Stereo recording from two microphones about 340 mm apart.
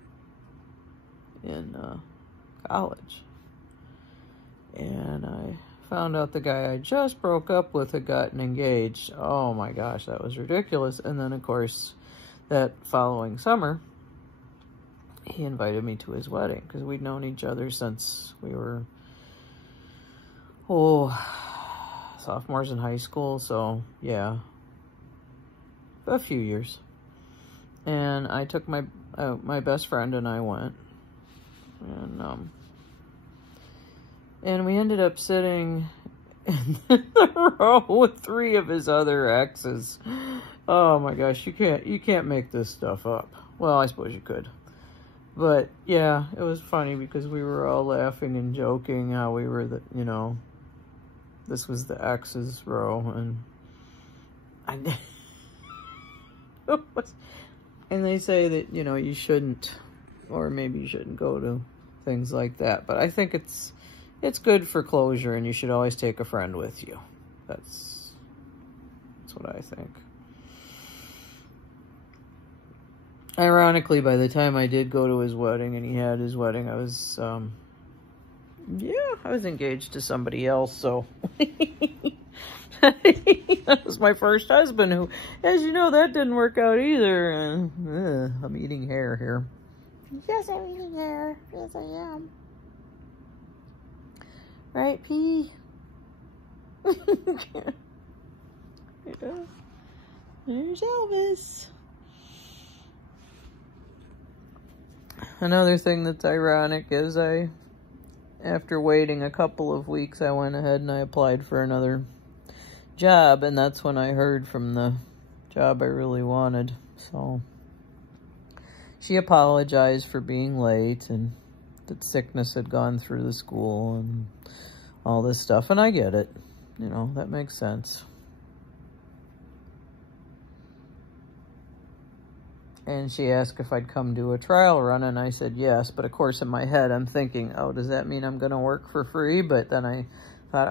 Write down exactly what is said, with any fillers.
in uh, college. And I found out the guy I just broke up with had gotten engaged. Oh my gosh, that was ridiculous. And then, of course, that following summer, he invited me to his wedding because we'd known each other since we were, oh, sophomores in high school. So, yeah, a few years. And I took my uh, my best friend and I went. And, um... And we ended up sitting in the row with three of his other exes. Oh my gosh, you can't you can't make this stuff up. Well, I suppose you could. But yeah, it was funny because we were all laughing and joking how we were the, you know, this was the exes row, and I and they say that, you know, you shouldn't, or maybe you shouldn't go to things like that, but I think it's It's good for closure, and you should always take a friend with you. That's, that's what I think. Ironically, by the time I did go to his wedding, and he had his wedding, I was, um, yeah, I was engaged to somebody else, so. That was my first husband, who, as you know, that didn't work out either. Uh, I'm eating hair here. Yes, I'm eating hair. Yes, I am. Right, P? Yeah. There's Elvis. Another thing that's ironic is I, after waiting a couple of weeks, I went ahead and I applied for another job, and that's when I heard from the job I really wanted. So she apologized for being late, and that sickness had gone through the school and all this stuff, and I get it. You know, that makes sense. And she asked if I'd come do a trial run, and I said yes, but of course in my head I'm thinking, oh, does that mean I'm going to work for free? But then I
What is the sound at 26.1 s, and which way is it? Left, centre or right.
Speech, centre.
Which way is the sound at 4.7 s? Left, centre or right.
Centre.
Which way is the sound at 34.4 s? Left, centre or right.
Centre.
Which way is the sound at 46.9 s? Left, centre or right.
Centre.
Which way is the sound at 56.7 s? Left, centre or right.
Centre.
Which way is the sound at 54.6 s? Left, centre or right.
Centre.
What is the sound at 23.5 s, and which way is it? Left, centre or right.
Speech, centre.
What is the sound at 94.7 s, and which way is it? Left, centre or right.
Speech, centre.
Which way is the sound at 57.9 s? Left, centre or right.
Centre.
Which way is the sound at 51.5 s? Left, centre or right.
Centre.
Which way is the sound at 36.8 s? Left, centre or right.
Centre.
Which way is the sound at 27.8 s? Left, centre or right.
Centre.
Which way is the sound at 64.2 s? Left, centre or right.
Centre.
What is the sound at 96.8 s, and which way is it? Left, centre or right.
Speech, centre.